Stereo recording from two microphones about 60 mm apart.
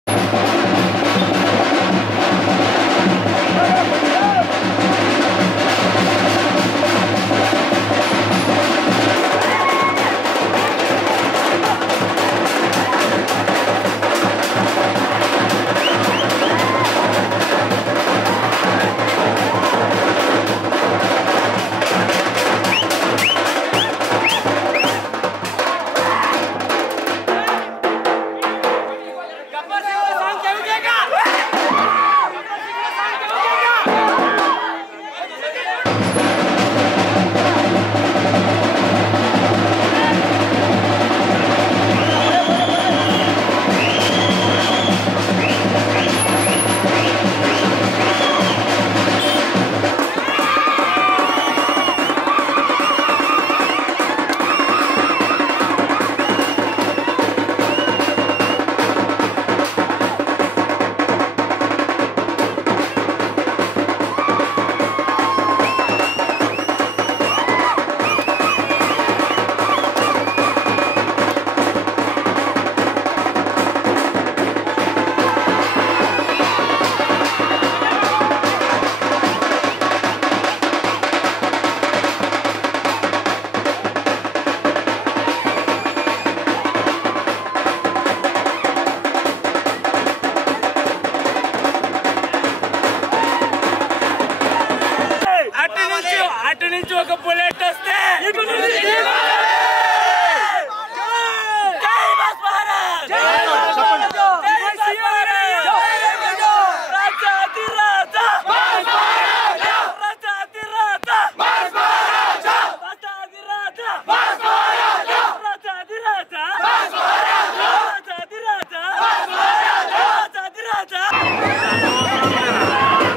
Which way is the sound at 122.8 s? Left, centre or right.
Centre.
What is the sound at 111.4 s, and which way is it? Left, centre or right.
Crowd, right.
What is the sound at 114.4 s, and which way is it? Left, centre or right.
Crowd, centre.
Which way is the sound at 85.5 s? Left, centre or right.
Right.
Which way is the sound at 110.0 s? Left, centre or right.
Centre.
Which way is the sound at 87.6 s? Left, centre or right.
Right.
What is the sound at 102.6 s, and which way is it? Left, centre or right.
Battle cry, centre.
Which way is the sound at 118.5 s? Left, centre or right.
Centre.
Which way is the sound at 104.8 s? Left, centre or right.
Centre.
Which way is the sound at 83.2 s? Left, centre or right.
Centre.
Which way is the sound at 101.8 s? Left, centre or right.
Centre.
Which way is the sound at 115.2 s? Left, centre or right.
Centre.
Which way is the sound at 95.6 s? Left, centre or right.
Centre.